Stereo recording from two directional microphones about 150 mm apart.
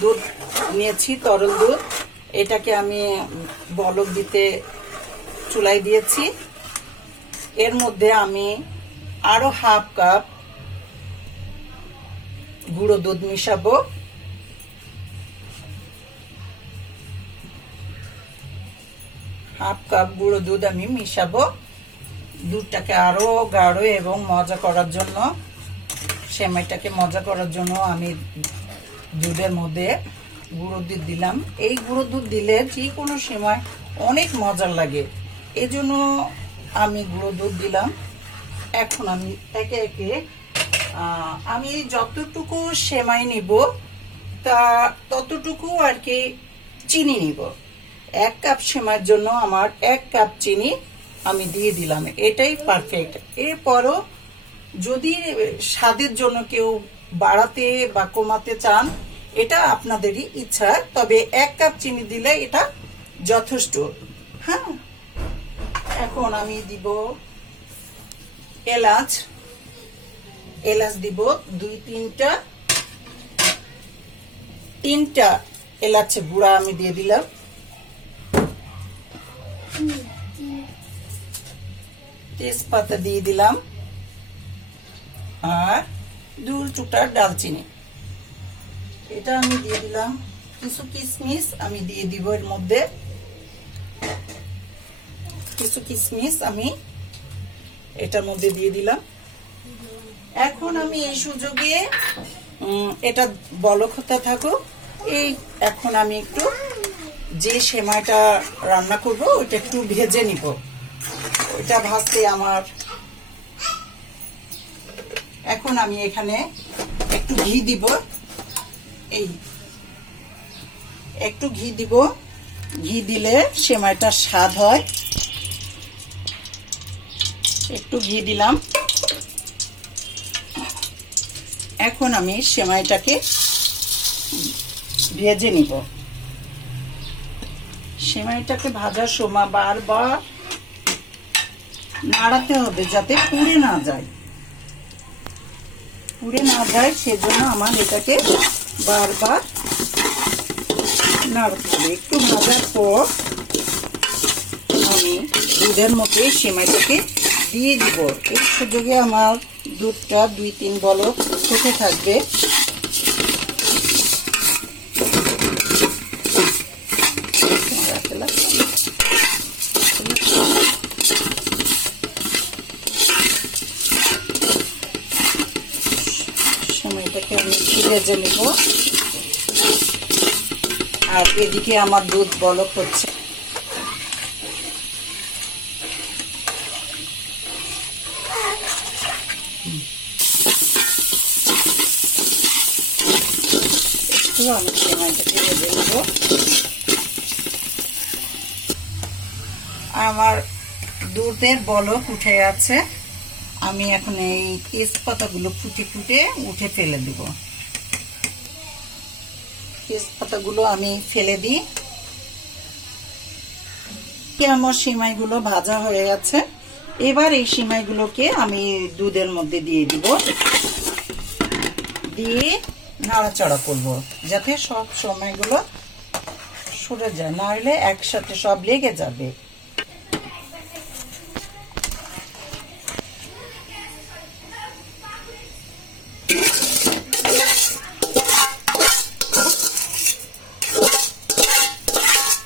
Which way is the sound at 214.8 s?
30° right (ahead or behind).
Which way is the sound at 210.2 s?
20° right (ahead or behind).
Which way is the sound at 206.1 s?
20° right (ahead or behind).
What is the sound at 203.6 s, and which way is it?
Speech, 35° right (ahead or behind).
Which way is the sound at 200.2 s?
15° right (ahead or behind).